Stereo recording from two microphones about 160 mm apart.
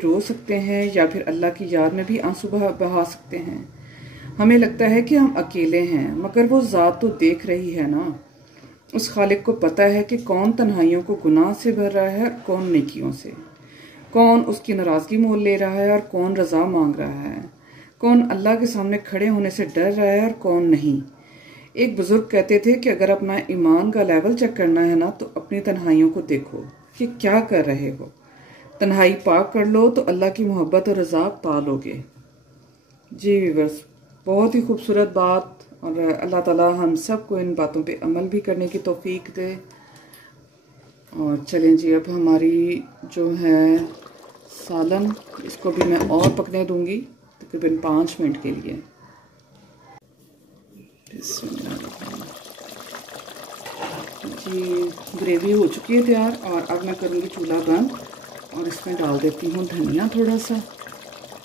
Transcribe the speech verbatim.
रो सकते हैं या फिर अल्लाह की याद में भी आंसू बहा सकते हैं। हमें लगता है कि हम अकेले हैं, मगर वो ज़ात तो देख रही है ना। उस खालिक को पता है कि कौन तन्हाइयों को गुनाह से भर रहा है और कौन नेकियों से, कौन उसकी नाराज़गी मोल ले रहा है और कौन रज़ा मांग रहा है, कौन अल्लाह के सामने खड़े होने से डर रहा है और कौन नहीं। एक बुजुर्ग कहते थे कि अगर अपना ईमान का लेवल चेक करना है ना तो अपनी तन्हाइयों को देखो कि क्या कर रहे हो। तन्हाई पाक कर लो तो अल्लाह की मोहब्बत और रज़ा पा लोगे। जी व्यूअर्स, बहुत ही खूबसूरत बात, और अल्लाह ताला हम सबको इन बातों पे अमल भी करने की तौफीक दे। और चलें जी, अब हमारी जो है सालन, इसको भी मैं और पकने दूंगी तकरीबन पाँच मिनट के लिए। जी ग्रेवी हो चुकी है तैयार, और अब मैं करूँगी चूल्हा बंद और इसमें डाल देती हूँ धनिया थोड़ा सा,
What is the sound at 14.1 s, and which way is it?
Speech, 65° right (ahead or behind).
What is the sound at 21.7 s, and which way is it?
Speech, 65° right (ahead or behind).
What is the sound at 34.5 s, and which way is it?
Speech, 60° right (ahead or behind).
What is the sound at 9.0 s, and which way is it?
Speech, 60° right (ahead or behind).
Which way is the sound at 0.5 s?
60° right (ahead or behind).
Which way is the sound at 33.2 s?
70° right (ahead or behind).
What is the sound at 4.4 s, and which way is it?
Speech, 60° right (ahead or behind).